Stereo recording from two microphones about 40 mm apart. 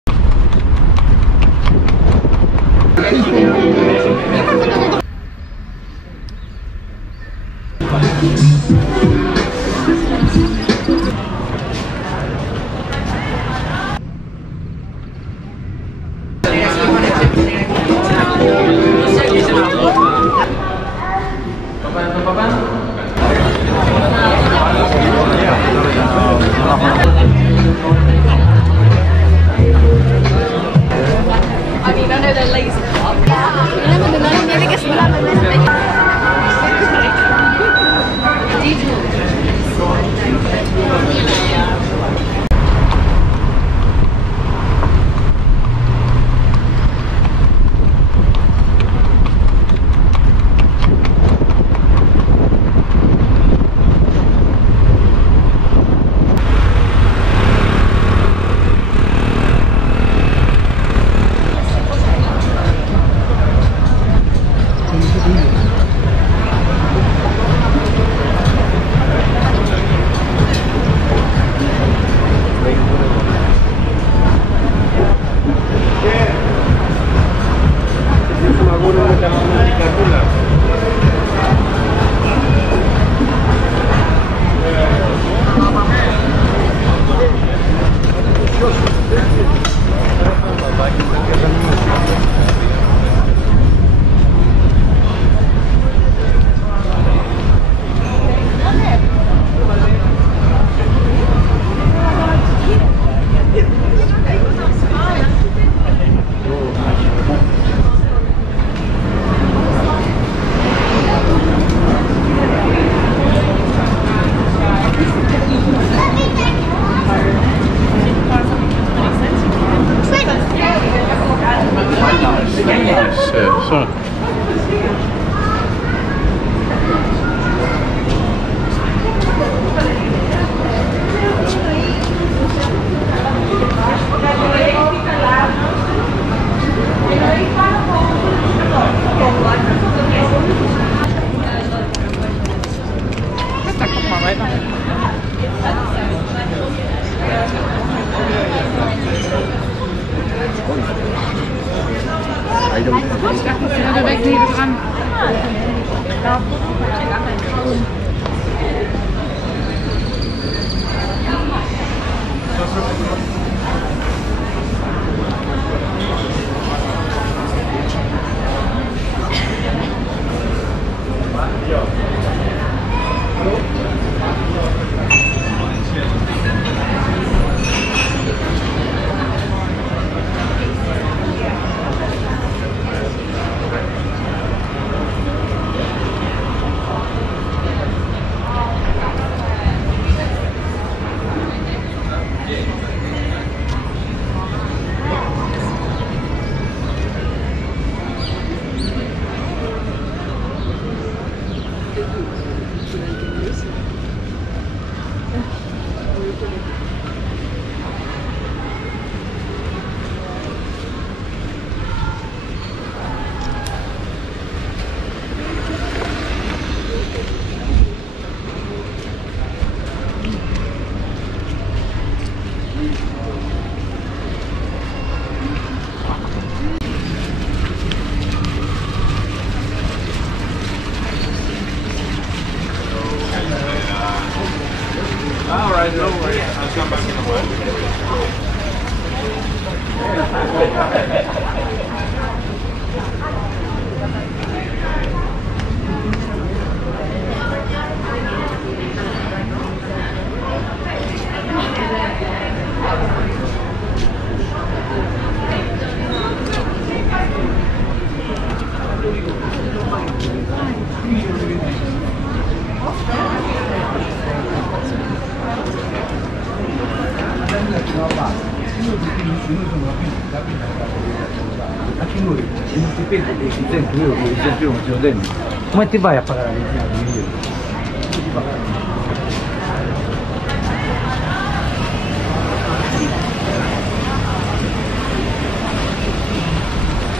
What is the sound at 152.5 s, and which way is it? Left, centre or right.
Speech, left.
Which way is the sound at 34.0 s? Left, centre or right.
Centre.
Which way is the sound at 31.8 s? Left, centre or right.
Centre.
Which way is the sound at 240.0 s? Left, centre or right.
Left.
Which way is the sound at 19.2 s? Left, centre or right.
Centre.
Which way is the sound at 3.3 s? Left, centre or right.
Centre.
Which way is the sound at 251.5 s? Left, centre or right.
Left.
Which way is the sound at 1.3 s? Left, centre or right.
Centre.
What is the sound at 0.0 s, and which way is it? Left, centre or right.
Vehicle, centre.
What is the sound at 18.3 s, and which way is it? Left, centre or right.
Music, centre.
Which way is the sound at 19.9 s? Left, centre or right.
Centre.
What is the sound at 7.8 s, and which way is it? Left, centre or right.
Music, left.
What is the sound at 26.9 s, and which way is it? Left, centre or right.
Music, centre.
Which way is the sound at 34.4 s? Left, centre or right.
Centre.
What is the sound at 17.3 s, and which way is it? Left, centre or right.
Music, centre.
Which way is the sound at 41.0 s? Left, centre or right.
Left.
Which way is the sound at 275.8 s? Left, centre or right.
Left.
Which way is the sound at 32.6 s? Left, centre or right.
Left.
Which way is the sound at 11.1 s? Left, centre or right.
Left.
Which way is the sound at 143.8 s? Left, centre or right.
Left.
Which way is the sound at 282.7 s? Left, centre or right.
Left.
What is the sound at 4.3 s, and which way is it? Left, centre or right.
Music, centre.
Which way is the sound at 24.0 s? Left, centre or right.
Left.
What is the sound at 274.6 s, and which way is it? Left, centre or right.
Speech, left.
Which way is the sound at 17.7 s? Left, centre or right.
Left.